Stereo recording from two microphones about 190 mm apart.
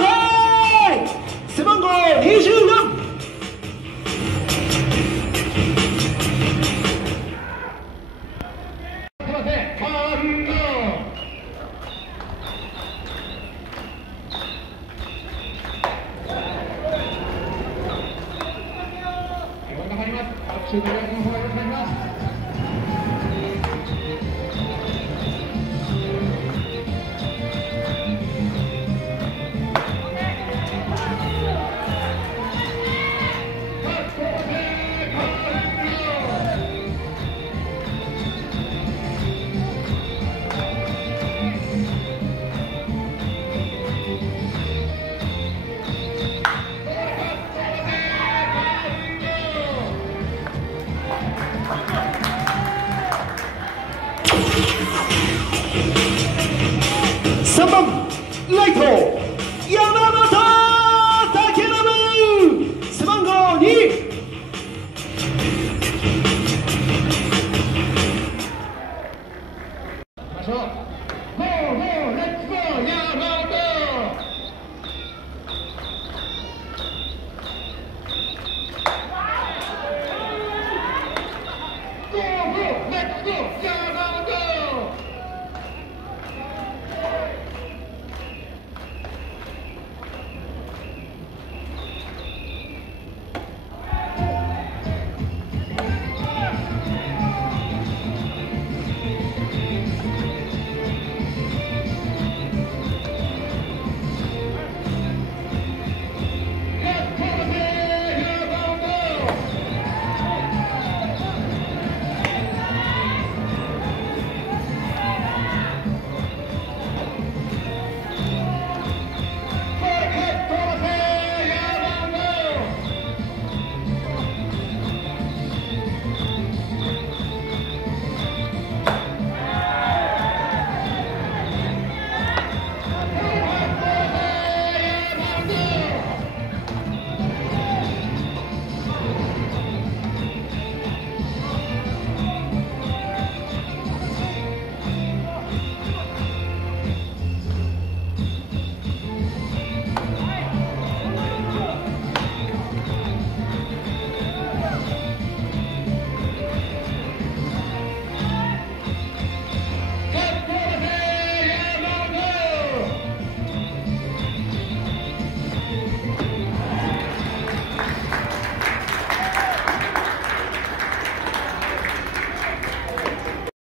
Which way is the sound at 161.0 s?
30° left (ahead or behind).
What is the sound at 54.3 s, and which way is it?
Music, centre (ahead or behind).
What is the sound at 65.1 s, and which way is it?
Music, centre (ahead or behind).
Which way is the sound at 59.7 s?
Centre (ahead or behind).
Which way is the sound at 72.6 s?
25° left (ahead or behind).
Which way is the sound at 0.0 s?
Centre (ahead or behind).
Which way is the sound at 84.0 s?
25° left (ahead or behind).